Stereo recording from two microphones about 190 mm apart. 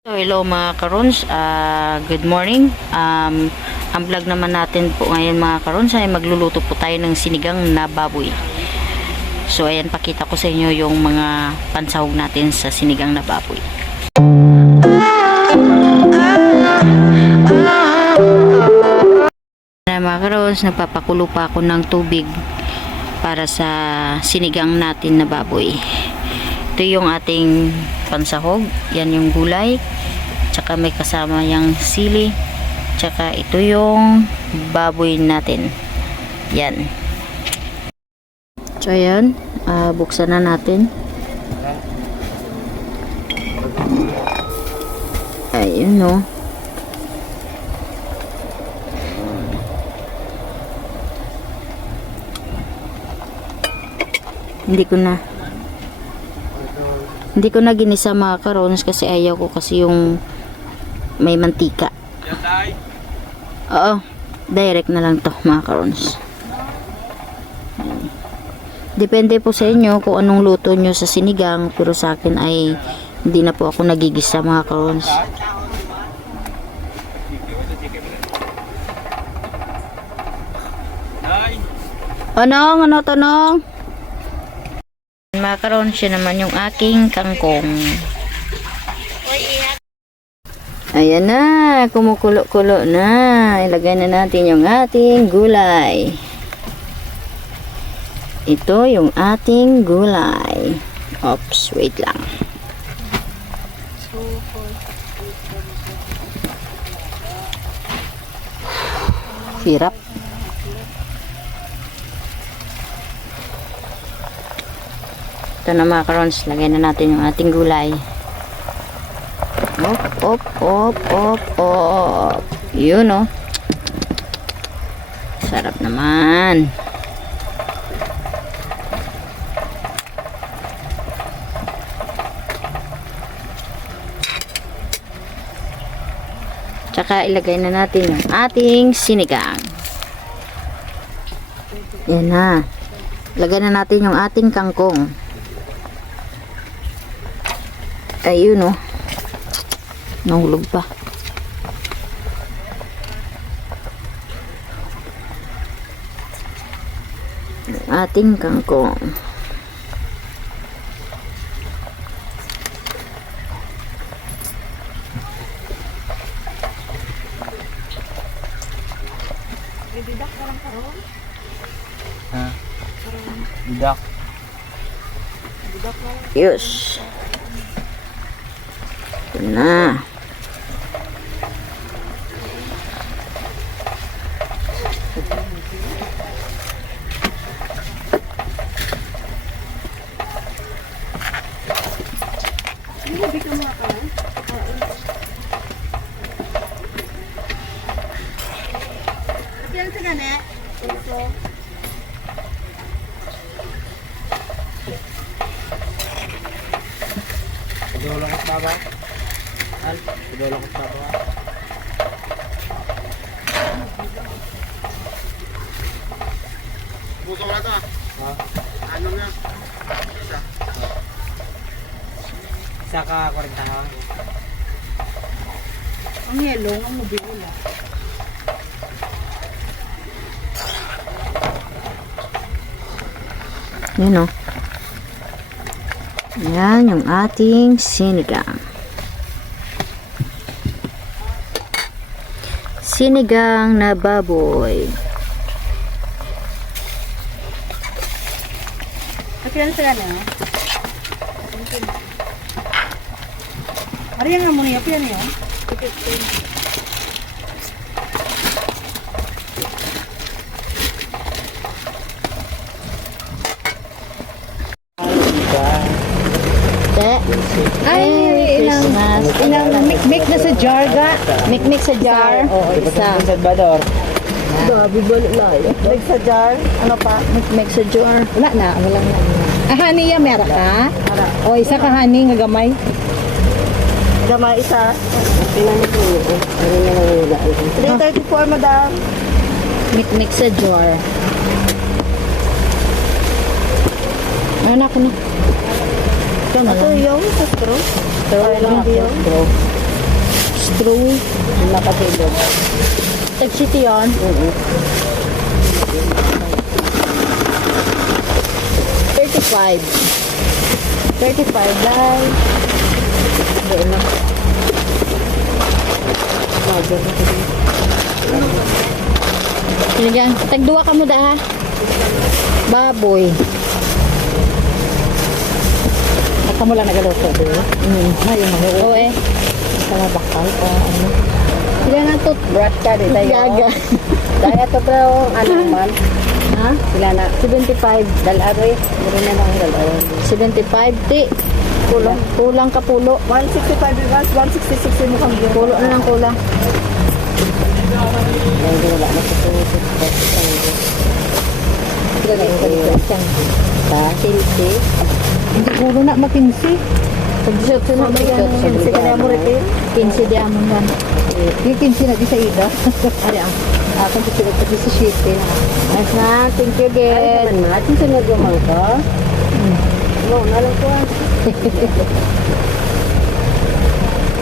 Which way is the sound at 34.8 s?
Centre (ahead or behind).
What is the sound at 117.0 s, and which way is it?
Speech, centre (ahead or behind).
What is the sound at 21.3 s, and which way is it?
Speech, centre (ahead or behind).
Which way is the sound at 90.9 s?
10° left (ahead or behind).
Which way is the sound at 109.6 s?
15° left (ahead or behind).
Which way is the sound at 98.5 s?
10° left (ahead or behind).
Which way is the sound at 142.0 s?
15° left (ahead or behind).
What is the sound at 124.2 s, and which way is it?
Engine, 5° left (ahead or behind).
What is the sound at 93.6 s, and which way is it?
Speech, 10° left (ahead or behind).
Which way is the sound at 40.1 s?
10° left (ahead or behind).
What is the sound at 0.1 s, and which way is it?
Speech, 10° right (ahead or behind).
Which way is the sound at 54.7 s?
10° left (ahead or behind).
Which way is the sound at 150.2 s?
20° left (ahead or behind).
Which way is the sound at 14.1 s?
Centre (ahead or behind).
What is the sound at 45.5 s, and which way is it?
Speech, 10° left (ahead or behind).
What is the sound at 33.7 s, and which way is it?
Speech, 20° left (ahead or behind).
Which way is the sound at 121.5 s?
Centre (ahead or behind).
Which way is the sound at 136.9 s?
Centre (ahead or behind).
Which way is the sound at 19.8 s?
Centre (ahead or behind).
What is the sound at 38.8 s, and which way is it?
Speech, 25° left (ahead or behind).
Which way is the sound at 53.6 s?
50° left (ahead or behind).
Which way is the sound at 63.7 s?
5° left (ahead or behind).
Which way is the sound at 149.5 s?
15° left (ahead or behind).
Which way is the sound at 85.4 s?
Centre (ahead or behind).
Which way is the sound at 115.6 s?
5° left (ahead or behind).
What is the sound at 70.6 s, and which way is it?
Speech, 20° left (ahead or behind).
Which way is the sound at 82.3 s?
5° left (ahead or behind).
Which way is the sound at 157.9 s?
25° left (ahead or behind).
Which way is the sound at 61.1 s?
10° left (ahead or behind).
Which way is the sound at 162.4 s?
55° left (ahead or behind).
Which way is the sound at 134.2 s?
60° left (ahead or behind).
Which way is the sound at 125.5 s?
5° left (ahead or behind).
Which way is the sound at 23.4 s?
Centre (ahead or behind).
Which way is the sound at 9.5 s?
10° right (ahead or behind).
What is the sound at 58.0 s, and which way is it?
Speech, 25° left (ahead or behind).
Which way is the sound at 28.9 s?
Centre (ahead or behind).